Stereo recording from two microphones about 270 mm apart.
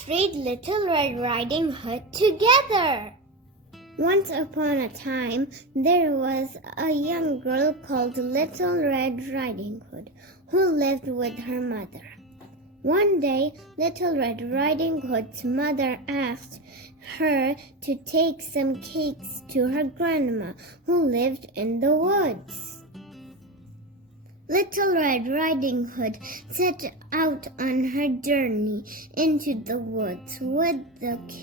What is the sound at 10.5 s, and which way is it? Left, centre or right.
A child's voice, right.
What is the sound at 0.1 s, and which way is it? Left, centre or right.
A child's voice, right.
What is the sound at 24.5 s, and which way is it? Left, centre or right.
A child's voice, right.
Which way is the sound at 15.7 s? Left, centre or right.
Right.